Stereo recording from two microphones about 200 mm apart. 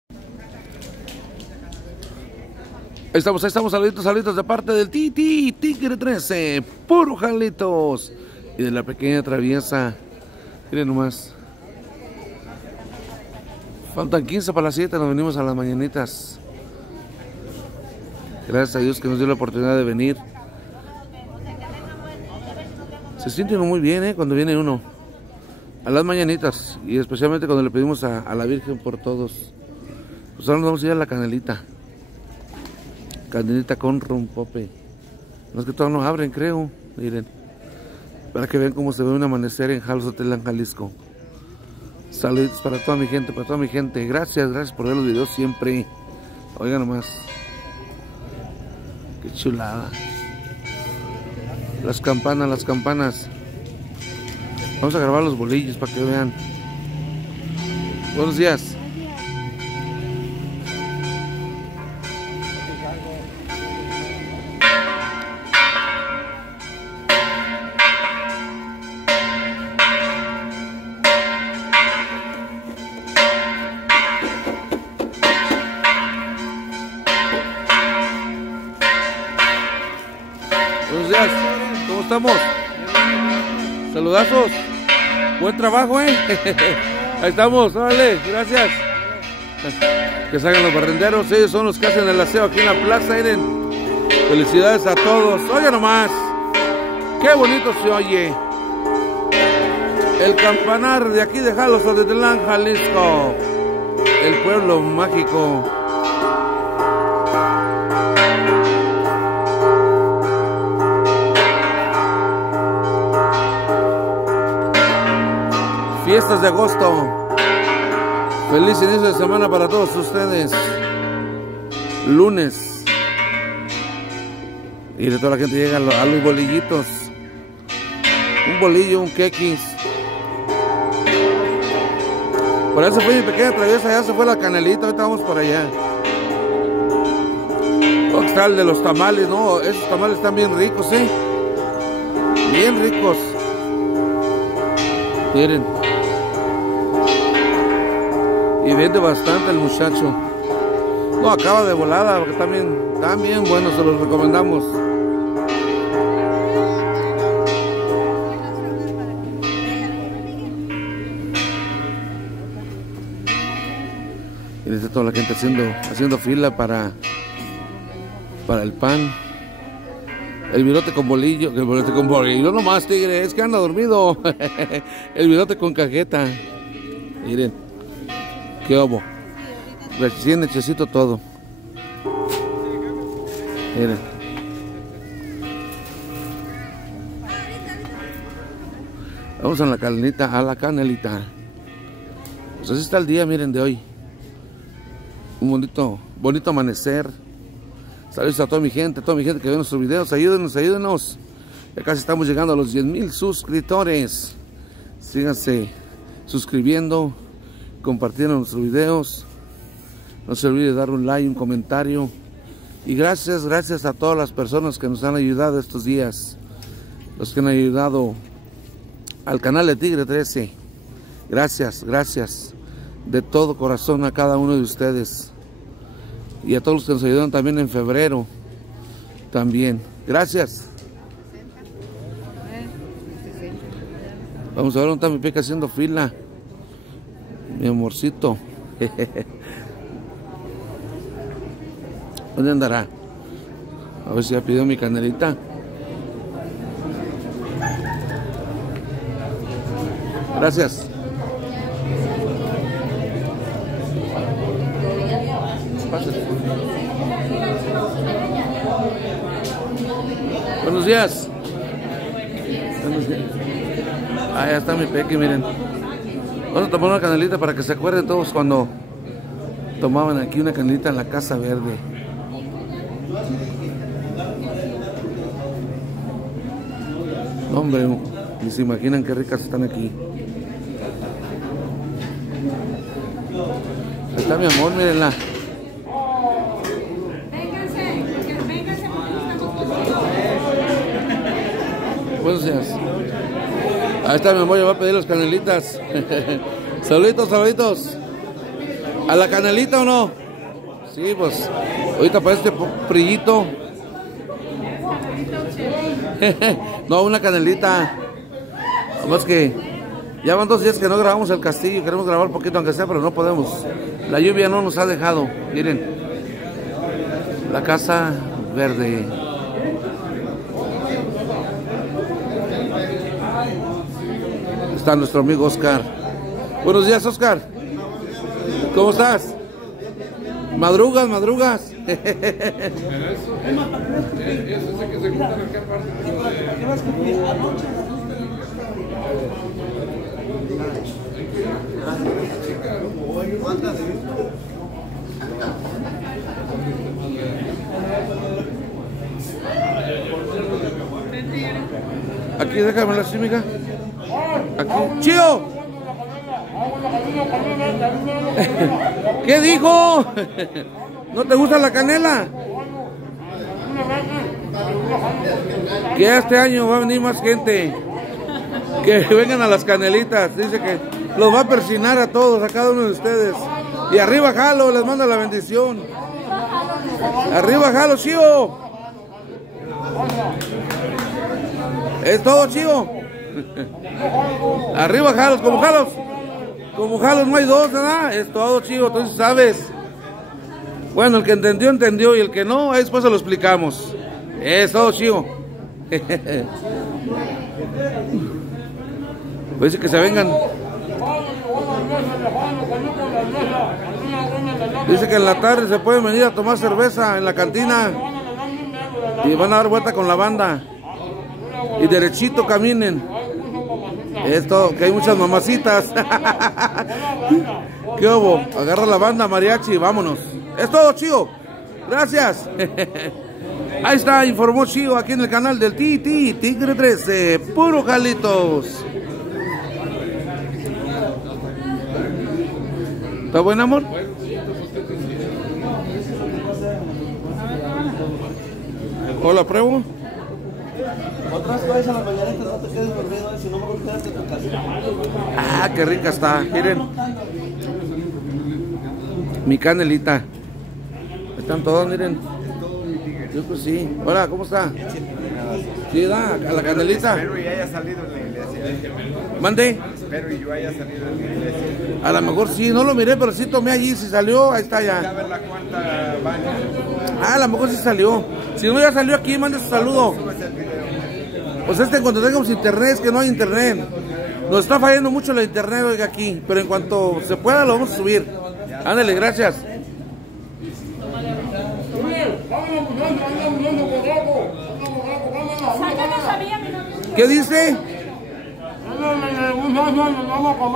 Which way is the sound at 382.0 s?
15° right (ahead or behind).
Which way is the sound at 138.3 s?
10° right (ahead or behind).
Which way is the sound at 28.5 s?
30° right (ahead or behind).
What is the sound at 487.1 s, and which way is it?
A man's voice, 10° right (ahead or behind).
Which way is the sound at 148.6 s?
10° right (ahead or behind).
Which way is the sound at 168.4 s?
20° right (ahead or behind).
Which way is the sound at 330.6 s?
20° right (ahead or behind).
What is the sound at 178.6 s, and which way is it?
A man's voice, 30° right (ahead or behind).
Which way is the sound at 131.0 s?
30° left (ahead or behind).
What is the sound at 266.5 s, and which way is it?
Speech, 10° right (ahead or behind).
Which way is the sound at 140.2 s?
20° right (ahead or behind).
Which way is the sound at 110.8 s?
15° right (ahead or behind).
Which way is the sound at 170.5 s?
25° right (ahead or behind).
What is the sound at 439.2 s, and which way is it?
Speech, 35° right (ahead or behind).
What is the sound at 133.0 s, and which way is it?
Speech, 15° right (ahead or behind).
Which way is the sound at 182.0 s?
30° right (ahead or behind).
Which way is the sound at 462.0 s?
20° right (ahead or behind).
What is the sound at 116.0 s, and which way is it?
A man's voice, 10° right (ahead or behind).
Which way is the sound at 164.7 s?
15° right (ahead or behind).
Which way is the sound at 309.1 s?
10° right (ahead or behind).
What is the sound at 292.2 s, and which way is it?
Speech, 25° right (ahead or behind).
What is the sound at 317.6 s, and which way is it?
Speech, 5° right (ahead or behind).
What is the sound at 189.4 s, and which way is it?
Speech, 10° right (ahead or behind).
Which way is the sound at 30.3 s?
10° right (ahead or behind).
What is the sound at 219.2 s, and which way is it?
Speech, 20° right (ahead or behind).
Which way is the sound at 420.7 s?
15° right (ahead or behind).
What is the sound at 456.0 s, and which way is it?
A man's voice, 30° right (ahead or behind).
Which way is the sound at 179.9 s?
20° right (ahead or behind).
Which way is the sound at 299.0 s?
25° right (ahead or behind).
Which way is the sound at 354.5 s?
10° right (ahead or behind).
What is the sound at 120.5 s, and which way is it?
Music, 20° left (ahead or behind).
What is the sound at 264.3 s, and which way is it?
Speech, 10° right (ahead or behind).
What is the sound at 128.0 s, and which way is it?
Music, 35° left (ahead or behind).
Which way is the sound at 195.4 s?
25° right (ahead or behind).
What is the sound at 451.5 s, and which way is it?
Speech, 10° right (ahead or behind).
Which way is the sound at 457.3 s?
10° right (ahead or behind).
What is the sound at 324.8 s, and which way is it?
A man's voice, 15° right (ahead or behind).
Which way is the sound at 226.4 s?
20° right (ahead or behind).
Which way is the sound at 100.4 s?
10° right (ahead or behind).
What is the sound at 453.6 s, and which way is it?
A man's voice, 15° right (ahead or behind).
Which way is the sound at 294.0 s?
20° right (ahead or behind).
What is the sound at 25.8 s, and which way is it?
Speech, 10° right (ahead or behind).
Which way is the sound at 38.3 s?
10° right (ahead or behind).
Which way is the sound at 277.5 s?
15° right (ahead or behind).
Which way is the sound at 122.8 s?
35° left (ahead or behind).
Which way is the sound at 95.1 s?
10° right (ahead or behind).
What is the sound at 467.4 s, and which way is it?
A man's voice, 15° right (ahead or behind).